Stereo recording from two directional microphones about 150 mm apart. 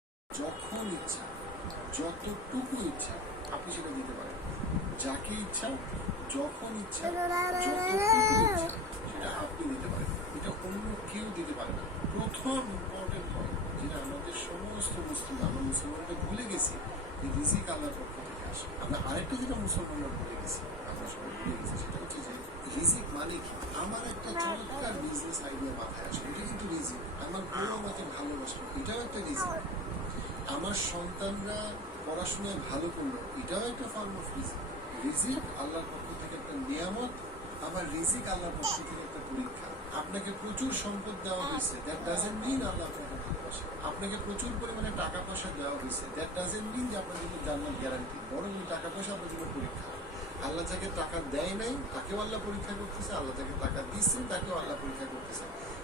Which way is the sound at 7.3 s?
20° right (ahead or behind).